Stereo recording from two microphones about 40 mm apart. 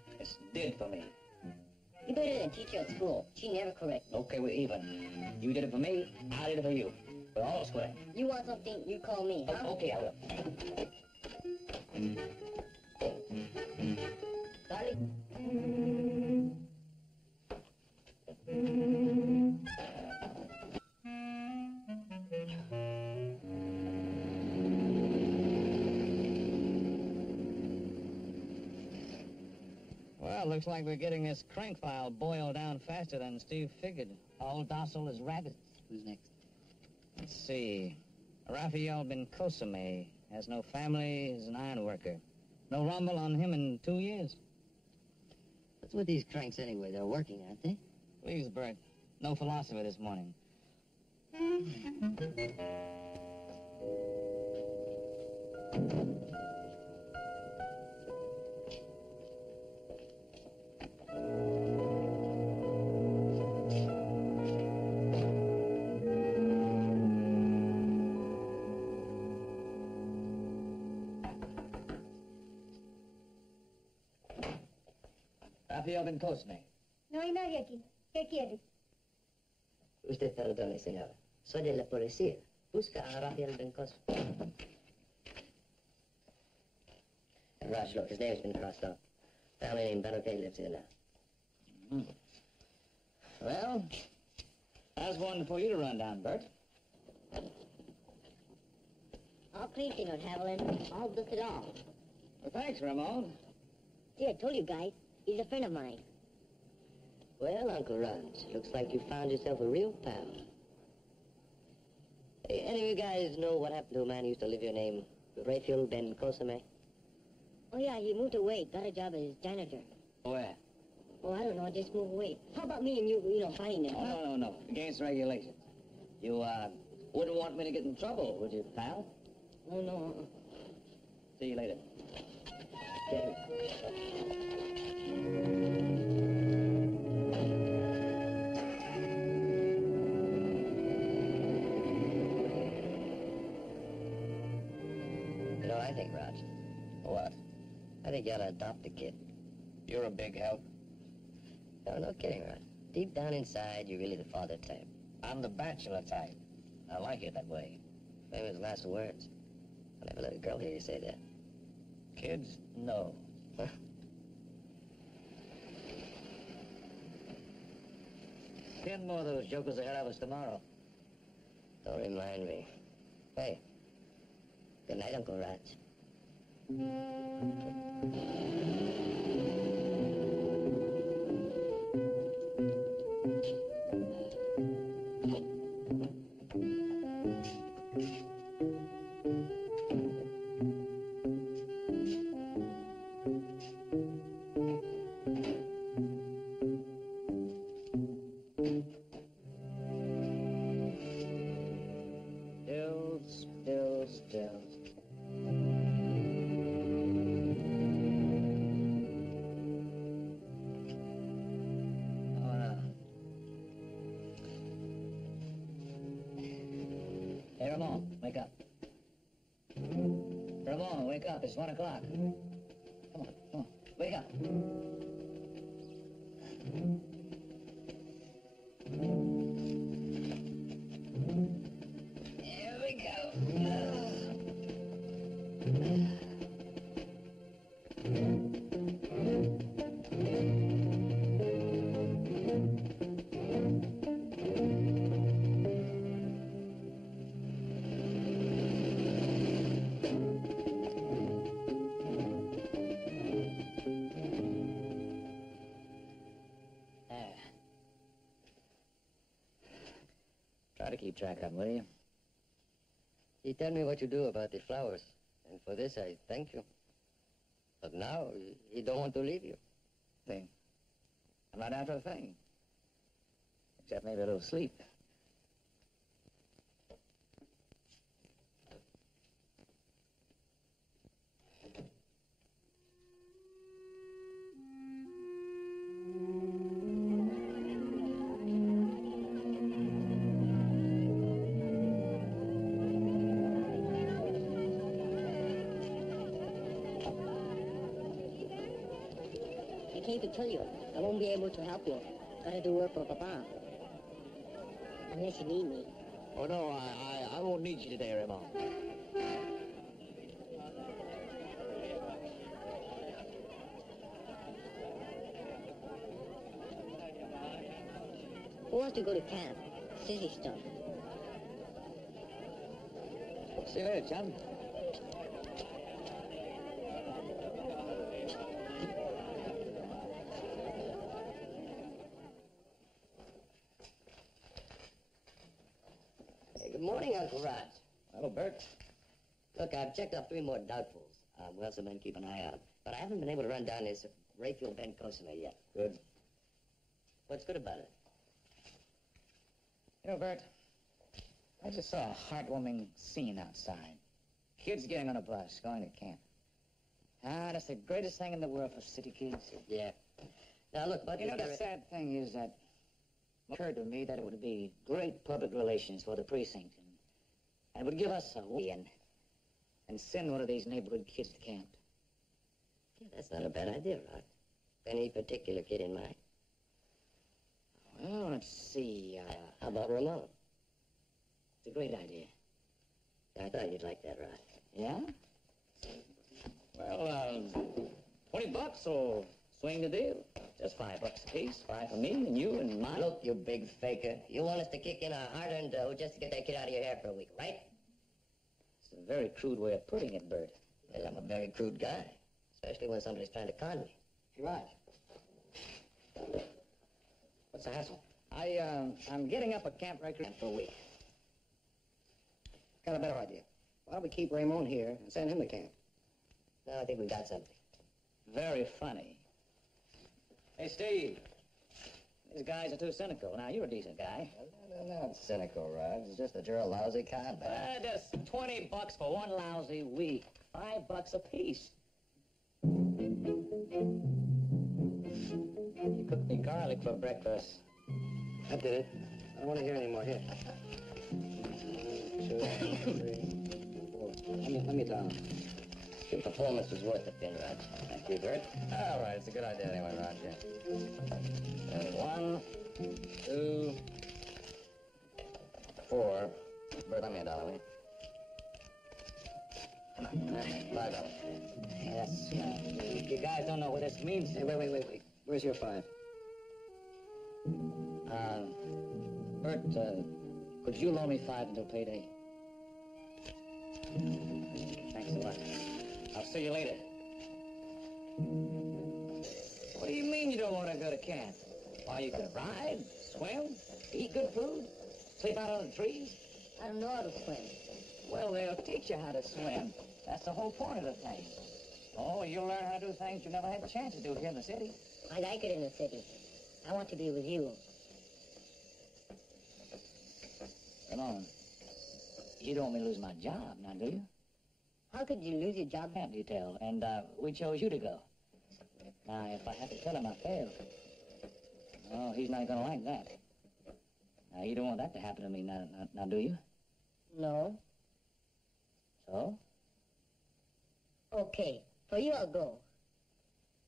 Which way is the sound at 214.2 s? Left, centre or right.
Centre.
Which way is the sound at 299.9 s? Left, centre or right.
Centre.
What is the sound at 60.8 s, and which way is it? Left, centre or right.
Music, centre.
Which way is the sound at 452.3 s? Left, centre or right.
Centre.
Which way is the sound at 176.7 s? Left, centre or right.
Centre.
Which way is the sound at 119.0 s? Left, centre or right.
Centre.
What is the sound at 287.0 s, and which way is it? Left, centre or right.
Vehicle, centre.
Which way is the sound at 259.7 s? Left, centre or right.
Centre.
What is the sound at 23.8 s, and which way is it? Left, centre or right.
Vehicle, centre.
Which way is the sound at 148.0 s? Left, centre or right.
Centre.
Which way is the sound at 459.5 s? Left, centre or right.
Centre.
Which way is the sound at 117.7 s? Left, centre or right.
Centre.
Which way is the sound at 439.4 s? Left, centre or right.
Centre.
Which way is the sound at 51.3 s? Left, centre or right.
Centre.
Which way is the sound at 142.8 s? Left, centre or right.
Centre.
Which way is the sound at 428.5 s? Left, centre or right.
Centre.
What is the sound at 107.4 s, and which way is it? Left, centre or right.
Speech, centre.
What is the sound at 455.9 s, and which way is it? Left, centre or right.
Speech, centre.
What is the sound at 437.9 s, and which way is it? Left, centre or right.
Music, centre.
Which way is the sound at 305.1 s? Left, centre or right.
Centre.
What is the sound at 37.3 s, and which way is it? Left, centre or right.
A man's voice, centre.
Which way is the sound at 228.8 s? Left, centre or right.
Centre.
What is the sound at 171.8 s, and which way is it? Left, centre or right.
Speech, centre.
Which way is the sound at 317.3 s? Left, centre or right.
Centre.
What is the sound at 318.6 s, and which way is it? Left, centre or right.
Speech, centre.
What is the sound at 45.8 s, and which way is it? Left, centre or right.
A man's voice, centre.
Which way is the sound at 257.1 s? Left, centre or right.
Centre.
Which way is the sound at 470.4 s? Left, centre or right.
Centre.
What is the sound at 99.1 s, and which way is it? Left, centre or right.
Speech, centre.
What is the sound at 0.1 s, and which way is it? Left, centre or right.
Speech, centre.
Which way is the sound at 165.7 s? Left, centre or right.
Centre.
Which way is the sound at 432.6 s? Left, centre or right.
Centre.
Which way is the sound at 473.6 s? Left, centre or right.
Centre.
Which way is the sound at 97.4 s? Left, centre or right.
Centre.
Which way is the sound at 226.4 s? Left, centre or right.
Centre.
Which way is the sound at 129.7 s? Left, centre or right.
Centre.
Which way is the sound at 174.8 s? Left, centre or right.
Centre.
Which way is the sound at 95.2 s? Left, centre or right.
Centre.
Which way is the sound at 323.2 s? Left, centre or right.
Centre.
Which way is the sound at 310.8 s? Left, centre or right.
Centre.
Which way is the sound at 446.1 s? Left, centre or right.
Centre.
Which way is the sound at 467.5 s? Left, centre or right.
Centre.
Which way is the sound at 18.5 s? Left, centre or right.
Centre.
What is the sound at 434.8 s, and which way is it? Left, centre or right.
Speech, centre.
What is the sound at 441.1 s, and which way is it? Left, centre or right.
Music, centre.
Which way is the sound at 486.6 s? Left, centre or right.
Centre.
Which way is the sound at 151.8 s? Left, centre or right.
Centre.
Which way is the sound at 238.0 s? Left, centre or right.
Centre.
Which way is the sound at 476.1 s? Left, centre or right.
Centre.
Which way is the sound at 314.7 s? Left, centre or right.
Left.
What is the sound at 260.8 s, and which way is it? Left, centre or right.
Speech, centre.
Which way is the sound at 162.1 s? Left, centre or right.
Centre.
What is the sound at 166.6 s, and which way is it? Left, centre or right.
Vehicle, centre.